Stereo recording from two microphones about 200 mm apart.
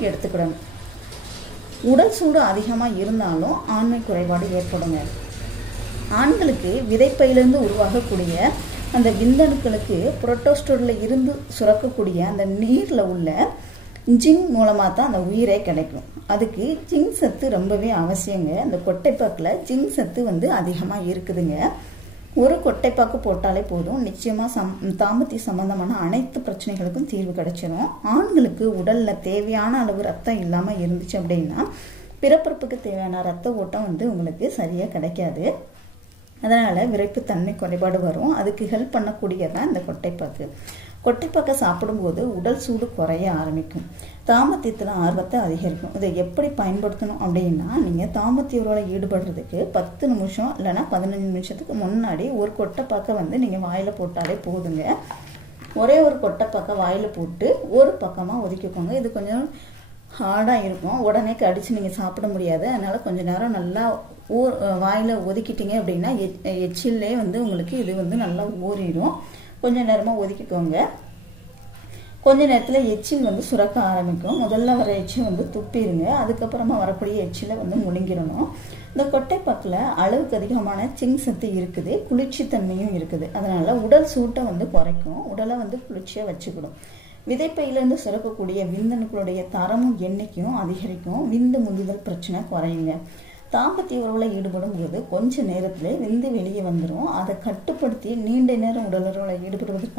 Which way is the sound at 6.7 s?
60° right (ahead or behind).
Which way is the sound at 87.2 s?
60° right (ahead or behind).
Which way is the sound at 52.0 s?
60° right (ahead or behind).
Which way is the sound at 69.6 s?
60° right (ahead or behind).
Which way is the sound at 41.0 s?
60° right (ahead or behind).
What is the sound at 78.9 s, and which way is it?
A woman's voice, 60° right (ahead or behind).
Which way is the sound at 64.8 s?
50° right (ahead or behind).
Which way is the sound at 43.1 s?
60° right (ahead or behind).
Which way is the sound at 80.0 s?
60° right (ahead or behind).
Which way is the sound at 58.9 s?
55° right (ahead or behind).